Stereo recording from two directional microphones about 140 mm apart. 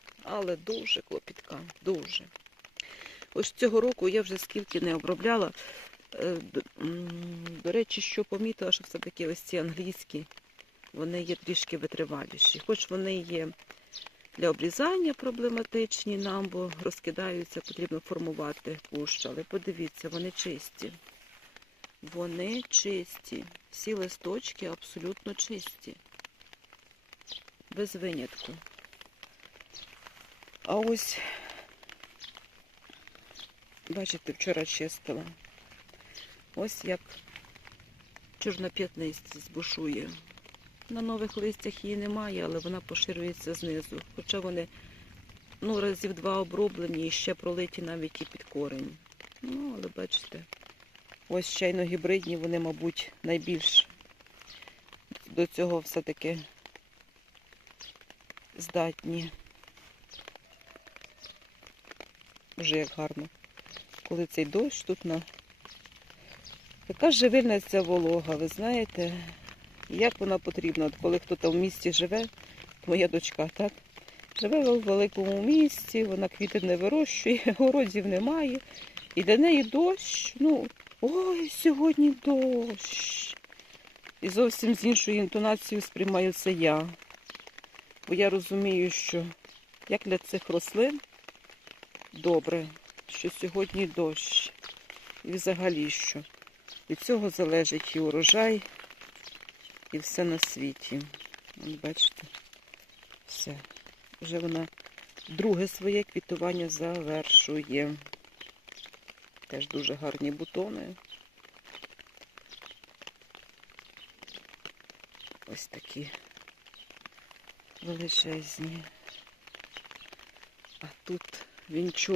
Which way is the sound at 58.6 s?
5° left (ahead or behind).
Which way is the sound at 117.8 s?
10° left (ahead or behind).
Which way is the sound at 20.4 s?
10° left (ahead or behind).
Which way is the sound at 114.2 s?
30° left (ahead or behind).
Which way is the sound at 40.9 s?
10° left (ahead or behind).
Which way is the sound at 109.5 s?
15° left (ahead or behind).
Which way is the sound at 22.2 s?
10° left (ahead or behind).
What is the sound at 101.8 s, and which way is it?
Speech, 15° left (ahead or behind).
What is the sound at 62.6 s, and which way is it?
Speech, 5° left (ahead or behind).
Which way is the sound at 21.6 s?
Centre (ahead or behind).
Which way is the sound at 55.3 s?
5° left (ahead or behind).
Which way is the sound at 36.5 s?
15° left (ahead or behind).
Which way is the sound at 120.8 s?
5° left (ahead or behind).